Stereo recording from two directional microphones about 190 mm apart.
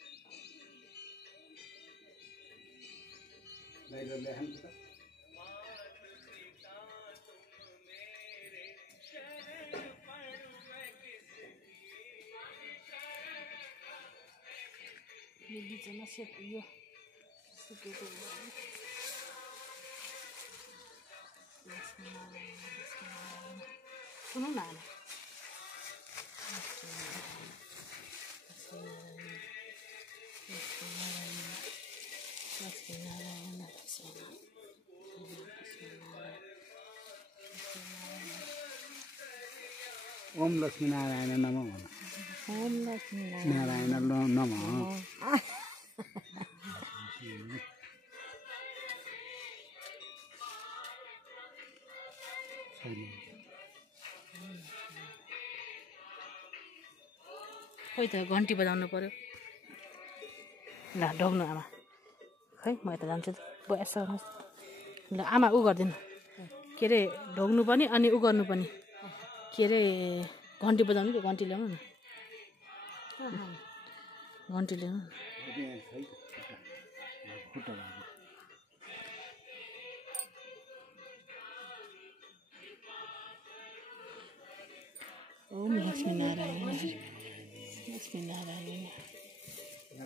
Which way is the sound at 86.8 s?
45° right (ahead or behind).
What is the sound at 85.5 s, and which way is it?
Speech, 40° right (ahead or behind).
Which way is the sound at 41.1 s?
25° left (ahead or behind).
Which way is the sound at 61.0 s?
10° left (ahead or behind).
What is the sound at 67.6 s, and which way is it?
A man's voice, 10° left (ahead or behind).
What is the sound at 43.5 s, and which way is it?
Speech, 20° left (ahead or behind).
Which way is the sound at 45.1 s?
20° right (ahead or behind).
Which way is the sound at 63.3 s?
10° right (ahead or behind).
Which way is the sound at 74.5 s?
25° left (ahead or behind).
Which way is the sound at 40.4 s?
10° right (ahead or behind).